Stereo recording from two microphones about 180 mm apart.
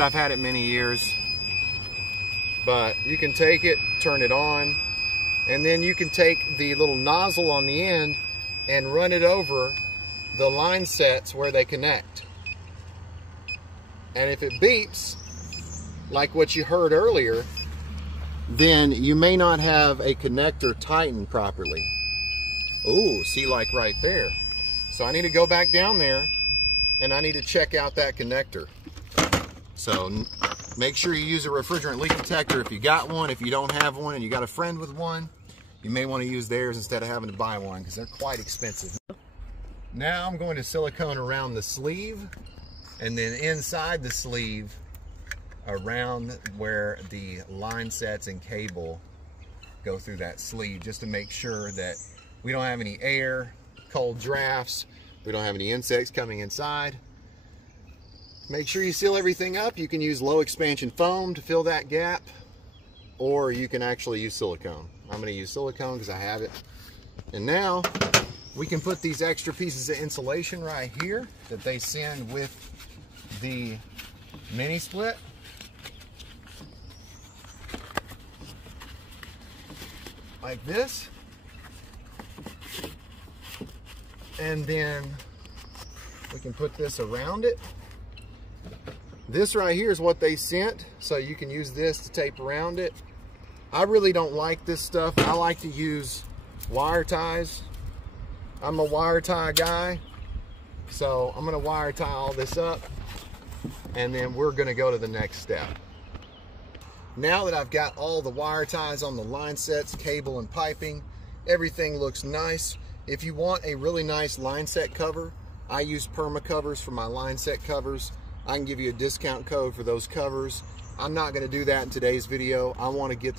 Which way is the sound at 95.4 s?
15° right (ahead or behind).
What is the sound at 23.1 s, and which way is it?
Speech, 40° right (ahead or behind).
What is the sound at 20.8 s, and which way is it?
Speech, 30° right (ahead or behind).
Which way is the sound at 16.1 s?
35° right (ahead or behind).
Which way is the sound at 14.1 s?
25° right (ahead or behind).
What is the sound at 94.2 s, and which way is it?
Speech, 20° right (ahead or behind).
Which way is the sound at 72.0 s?
25° right (ahead or behind).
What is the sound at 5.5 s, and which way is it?
Speech, 15° right (ahead or behind).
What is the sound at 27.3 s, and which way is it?
Speech, 15° right (ahead or behind).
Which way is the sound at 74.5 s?
35° right (ahead or behind).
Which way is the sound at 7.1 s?
25° right (ahead or behind).